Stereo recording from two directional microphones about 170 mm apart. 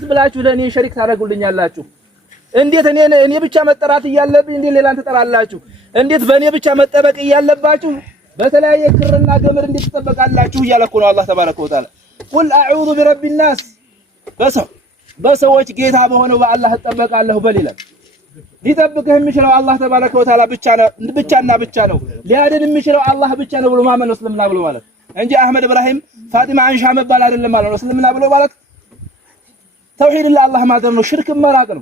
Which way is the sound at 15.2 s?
50° right (ahead or behind).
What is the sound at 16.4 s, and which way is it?
A man's voice, 50° right (ahead or behind).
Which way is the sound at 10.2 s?
45° right (ahead or behind).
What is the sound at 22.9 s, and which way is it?
A man's voice, 45° right (ahead or behind).